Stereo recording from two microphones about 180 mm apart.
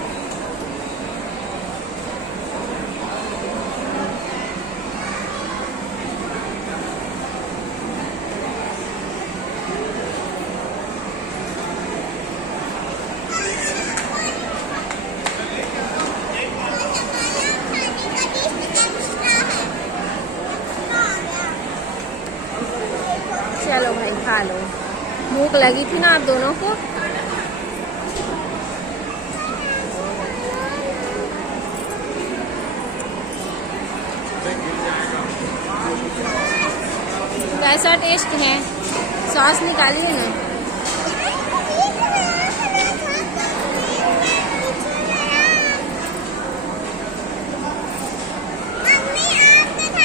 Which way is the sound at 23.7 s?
15° left (ahead or behind).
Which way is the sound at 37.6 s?
25° left (ahead or behind).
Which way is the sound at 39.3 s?
15° left (ahead or behind).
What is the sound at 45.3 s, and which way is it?
Cat, 35° right (ahead or behind).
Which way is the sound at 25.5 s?
20° left (ahead or behind).